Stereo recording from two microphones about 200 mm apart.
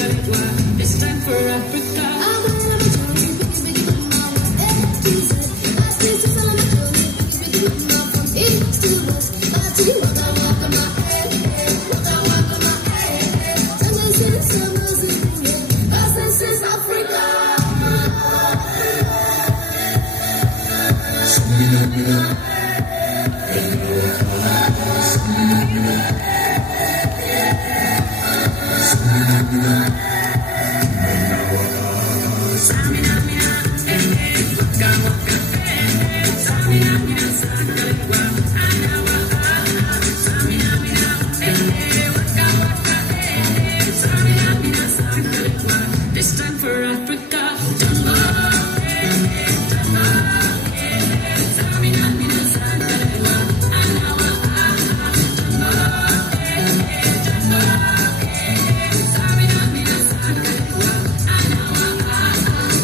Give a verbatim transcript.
It's time for Africa. It's time for Africa.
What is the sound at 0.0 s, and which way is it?
Music, 55° right (ahead or behind).